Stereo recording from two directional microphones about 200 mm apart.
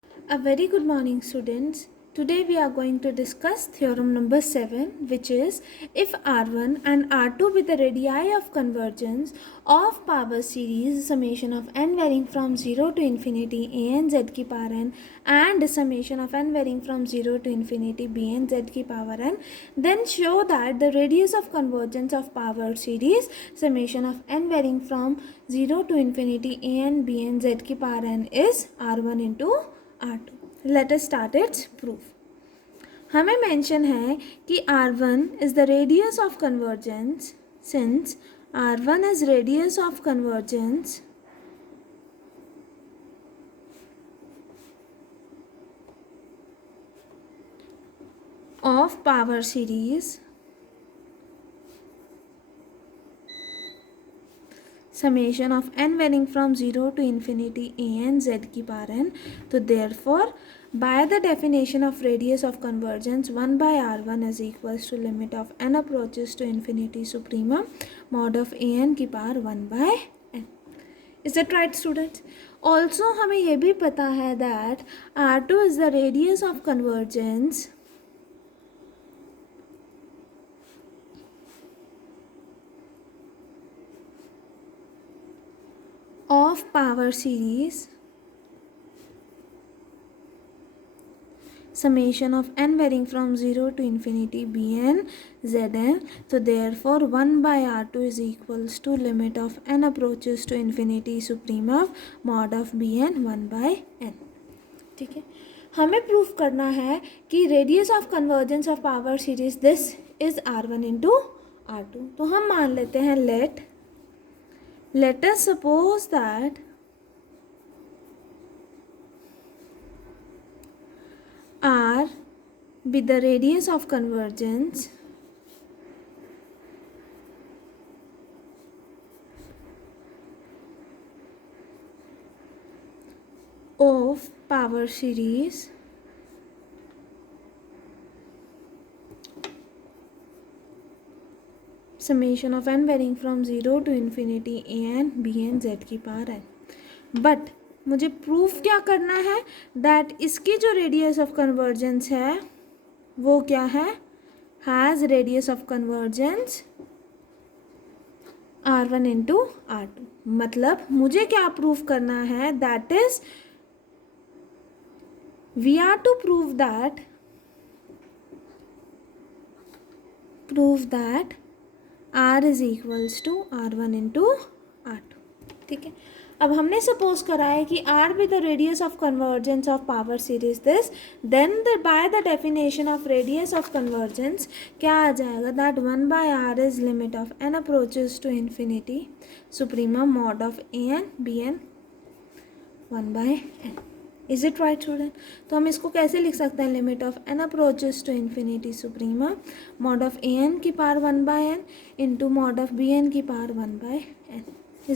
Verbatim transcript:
A very good morning, students. Today we are going to discuss theorem number seven, which is if R one and R two with the radii of convergence of power series summation of n varying from zero to infinity a n z ki power n and summation of n varying from zero to infinity b n z ki power n, then show that the radius of convergence of power series summation of n varying from zero to infinity a n b n z ki power n is R one into R two. Let us start its proof. हमें mention है कि R one is the radius of convergence. Since R one is radius of convergence, of power series summation of n varying from zero to infinity a n z ki power n. So therefore, by the definition of radius of convergence, one by R one is equals to limit of n approaches to infinity suprema mod of a n की power one by n. Is that right, students? Also हमें ये भी पता है that R two is the radius of convergence of power series summation of n varying from zero to infinity bn zn. So therefore one by R two is equals to limit of n approaches to infinity suprema mod of bn one by n. ठीक है, हमें proof करना है कि radius of convergence of power series this is R one into R two. तो हम मान लेते हैं late Let us suppose that R be the radius of convergence of power series summation of n varying from zero to infinity a n b n z की power n. But मुझे proof क्या करना है that इसकी जो radius of convergence है वो क्या है, has radius of convergence R one into R two. मतलब मुझे क्या प्रूफ करना है, that is we are to prove that prove that R is equals to R one into R two. ठीक है, अब हमने सपोज करा है कि R be the radius of convergence of power series this, then the by the definition of radius of convergence क्या आ जाएगा, that one by R is limit of n approaches to infinity suprema mod of a n b n one by n. Is it right, student? तो हम इसको कैसे लिख सकते हैं, limit of n approaches to infinity सुप्रीमा mod of a n की power one by n into mod of b n की power one by n.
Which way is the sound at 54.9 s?
50° left (ahead or behind).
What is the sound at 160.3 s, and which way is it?
A woman's voice, 40° left (ahead or behind).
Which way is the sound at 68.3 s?
45° left (ahead or behind).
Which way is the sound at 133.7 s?
50° left (ahead or behind).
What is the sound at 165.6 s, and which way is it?
A woman's voice, 45° left (ahead or behind).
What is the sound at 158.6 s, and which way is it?
A woman's voice, 40° left (ahead or behind).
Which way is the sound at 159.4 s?
40° left (ahead or behind).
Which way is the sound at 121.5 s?
50° left (ahead or behind).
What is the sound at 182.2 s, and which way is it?
A woman's voice, 35° left (ahead or behind).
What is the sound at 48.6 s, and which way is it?
A woman's voice, 55° left (ahead or behind).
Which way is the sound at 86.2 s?
40° left (ahead or behind).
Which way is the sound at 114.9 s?
50° left (ahead or behind).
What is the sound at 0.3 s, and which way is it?
A woman's voice, 40° left (ahead or behind).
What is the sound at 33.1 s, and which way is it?
A woman's voice, 50° left (ahead or behind).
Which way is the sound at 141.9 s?
45° left (ahead or behind).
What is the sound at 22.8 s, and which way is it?
A woman's voice, 40° left (ahead or behind).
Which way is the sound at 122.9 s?
50° left (ahead or behind).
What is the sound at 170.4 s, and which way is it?
A woman's voice, 45° left (ahead or behind).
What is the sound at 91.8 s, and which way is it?
A woman's voice, 50° left (ahead or behind).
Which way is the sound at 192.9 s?
45° left (ahead or behind).